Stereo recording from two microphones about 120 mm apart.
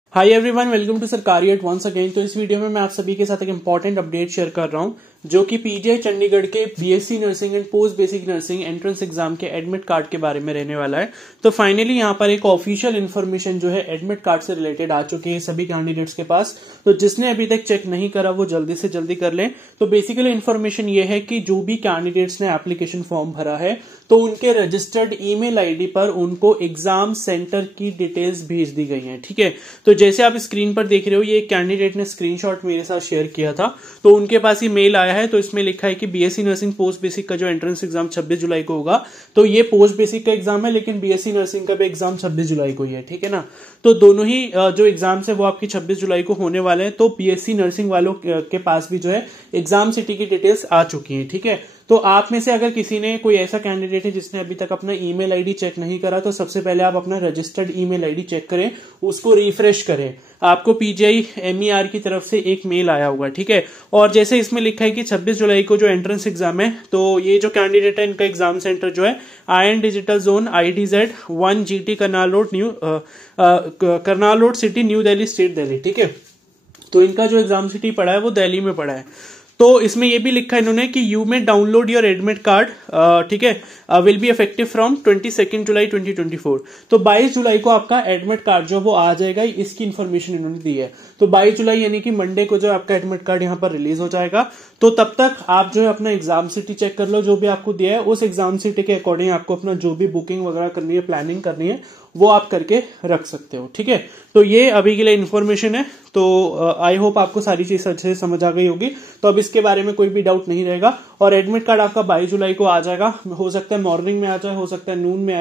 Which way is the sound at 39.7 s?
20° right (ahead or behind).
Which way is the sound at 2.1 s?
45° right (ahead or behind).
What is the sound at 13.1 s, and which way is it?
Speech, 25° right (ahead or behind).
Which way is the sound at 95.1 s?
25° right (ahead or behind).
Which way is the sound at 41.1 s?
35° right (ahead or behind).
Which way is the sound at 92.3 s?
30° right (ahead or behind).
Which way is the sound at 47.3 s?
10° right (ahead or behind).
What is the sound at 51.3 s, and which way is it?
Speech, 20° right (ahead or behind).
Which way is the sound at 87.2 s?
30° right (ahead or behind).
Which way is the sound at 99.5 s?
45° right (ahead or behind).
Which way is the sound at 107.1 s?
30° right (ahead or behind).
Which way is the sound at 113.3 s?
35° right (ahead or behind).